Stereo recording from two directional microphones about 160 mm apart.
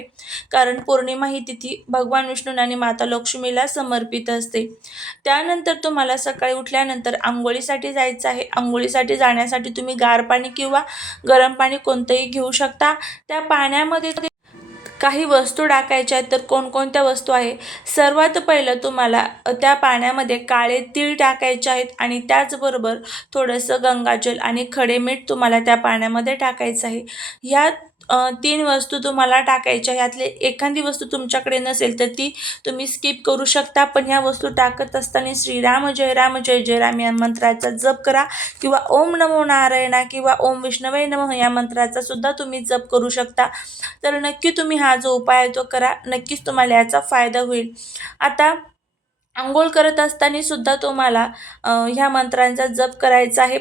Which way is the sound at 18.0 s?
Centre (ahead or behind).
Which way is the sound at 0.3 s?
5° right (ahead or behind).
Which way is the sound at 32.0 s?
30° left (ahead or behind).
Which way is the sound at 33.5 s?
Centre (ahead or behind).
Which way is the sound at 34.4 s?
15° right (ahead or behind).